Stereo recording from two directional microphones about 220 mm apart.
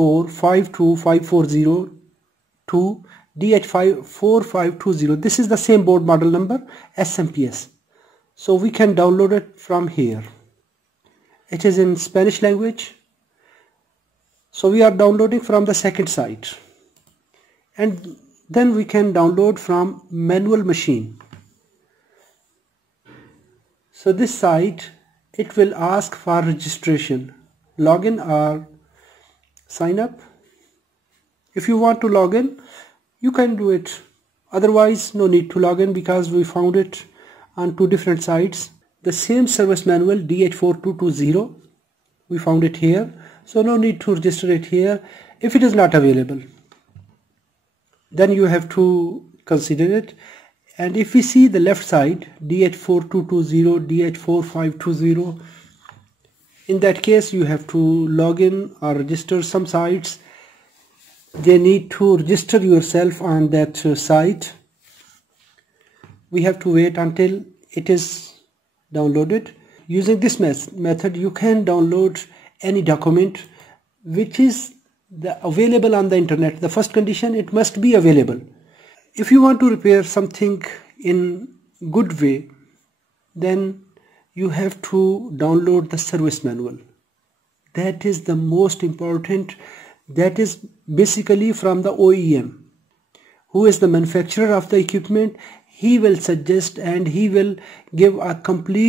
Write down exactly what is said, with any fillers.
four five two five four zero two D H five four five two zero. This is the same board model number, S M P S. So we can download it from here. It is in Spanish language. So we are downloading from the second site. And then we can download from manual machine. So this site, it will ask for registration, login or sign up. If you want to log in, you can do it. Otherwise, no need to log in because we found it on two different sites. The same service manual D H four two two zero, we found it here. So no need to register it here. If it is not available, then you have to consider it. And if we see the left side, D H four two two zero, D H four five two zero, in that case you have to log in or register. Some sites, they need to register yourself on that uh, site. We have to wait until it is downloaded. Using this method, you can download any document which is the available on the internet. The first condition, it must be available. If you want to repair something in good way, then you have to download the service manual. That is the most important. That is basically from the O E M, who is the manufacturer of the equipment. He will suggest and he will give a complete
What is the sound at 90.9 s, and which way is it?
Speech, 15° left (ahead or behind).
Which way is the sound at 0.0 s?
Centre (ahead or behind).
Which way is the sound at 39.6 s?
10° left (ahead or behind).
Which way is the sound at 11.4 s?
15° left (ahead or behind).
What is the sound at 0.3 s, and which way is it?
Speech, 15° left (ahead or behind).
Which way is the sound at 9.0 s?
Centre (ahead or behind).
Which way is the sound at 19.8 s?
Centre (ahead or behind).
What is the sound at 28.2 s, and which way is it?
Speech, centre (ahead or behind).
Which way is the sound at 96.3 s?
5° left (ahead or behind).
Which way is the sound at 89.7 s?
15° left (ahead or behind).